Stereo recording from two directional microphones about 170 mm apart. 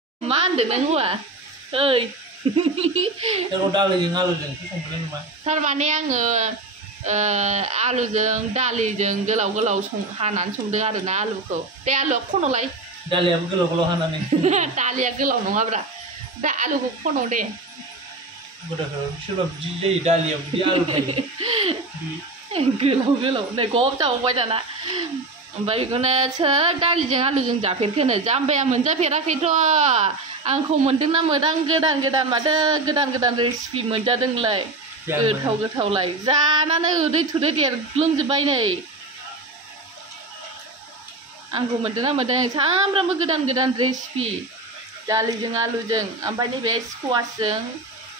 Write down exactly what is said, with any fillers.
Man dengan gua, ơi. Kalau dali jeung alu jeung संगोन नामा? थारमाने आङो आलुजों दालिजों गोलाव गोलाव सं हानानै संदों आरो ना आलुखौ। दे आलुआ खन'लाय। दालियाबो गोलाव गोलाव हानानै। दालिया गोलाव नङाब्रा। दा आलुखौ खन' दे। गोदाखौ सोरबा बिदि जायो दालियाव बिदि आलु थायो। गोलाव गोलाव नै गब जाबावबाय दाना। ओमफ्राय बेखौनो सोर दालिजों आलुजों जाफेरखोनो जाम्बाया मोनजाफेराखैथ'। आंखौ मोनदोंना मोदां गोदान गोदान माथो गोदान गोदान रेसिपि मोनजादोंलाय। गोथाव गोथावलाय जानानै उदै थुदै देरग्लोमजोब्बाय नै। आंखौ मोनदोंना मोनदों सामफ्रामबो गोदान गोदान रेसिपि दालिजों आलुजों ओमफ्राय नैबे स्कुवासजों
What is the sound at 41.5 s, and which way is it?
A woman's voice, 30° right (ahead or behind).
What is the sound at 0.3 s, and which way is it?
Speech, 35° right (ahead or behind).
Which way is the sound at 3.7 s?
25° right (ahead or behind).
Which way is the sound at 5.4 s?
45° right (ahead or behind).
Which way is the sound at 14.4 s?
45° right (ahead or behind).